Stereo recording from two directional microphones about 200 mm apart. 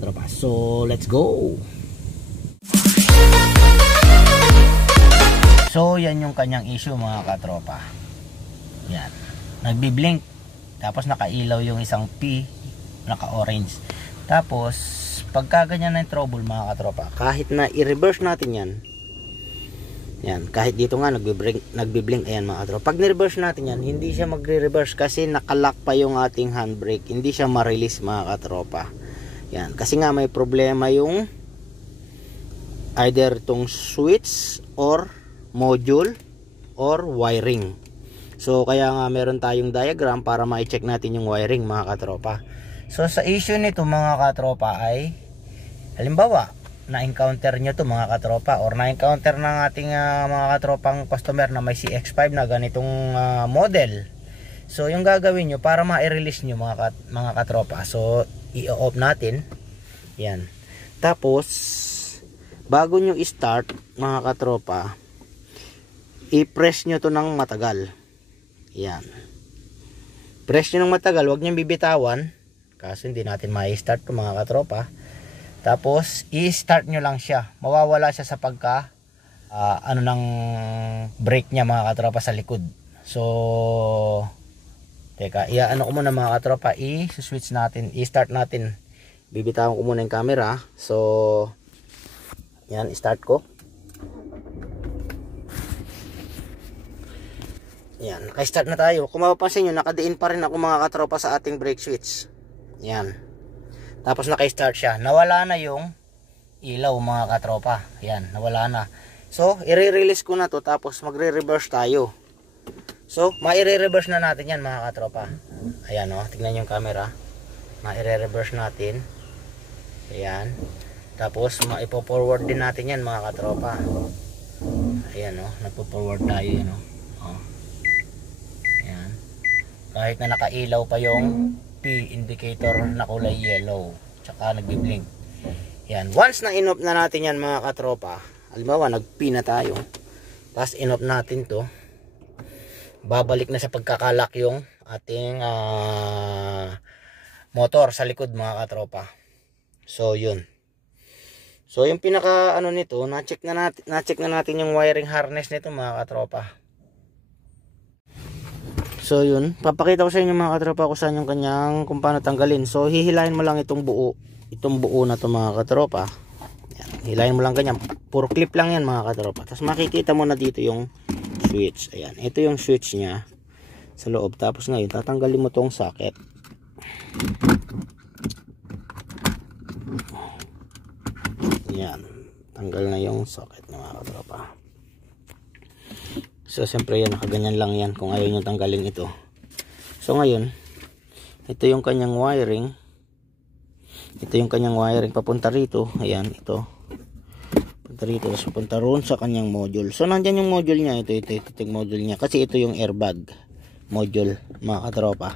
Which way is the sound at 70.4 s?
5° right (ahead or behind).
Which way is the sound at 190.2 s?
15° right (ahead or behind).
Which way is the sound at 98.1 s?
5° right (ahead or behind).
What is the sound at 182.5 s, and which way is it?
Speech, 20° left (ahead or behind).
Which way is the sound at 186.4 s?
10° right (ahead or behind).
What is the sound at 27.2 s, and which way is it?
Speech, centre (ahead or behind).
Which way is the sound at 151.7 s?
20° right (ahead or behind).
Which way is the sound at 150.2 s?
15° right (ahead or behind).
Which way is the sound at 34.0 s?
10° left (ahead or behind).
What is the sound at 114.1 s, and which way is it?
Speech, 5° right (ahead or behind).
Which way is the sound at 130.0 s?
10° right (ahead or behind).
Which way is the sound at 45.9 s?
10° right (ahead or behind).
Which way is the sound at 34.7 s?
10° right (ahead or behind).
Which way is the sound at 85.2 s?
10° right (ahead or behind).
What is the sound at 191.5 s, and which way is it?
Speech, centre (ahead or behind).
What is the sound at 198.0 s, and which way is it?
Speech, 10° right (ahead or behind).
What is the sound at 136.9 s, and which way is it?
Speech, 10° right (ahead or behind).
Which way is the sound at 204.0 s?
20° right (ahead or behind).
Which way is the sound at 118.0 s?
Centre (ahead or behind).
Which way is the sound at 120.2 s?
Centre (ahead or behind).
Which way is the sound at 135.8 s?
5° right (ahead or behind).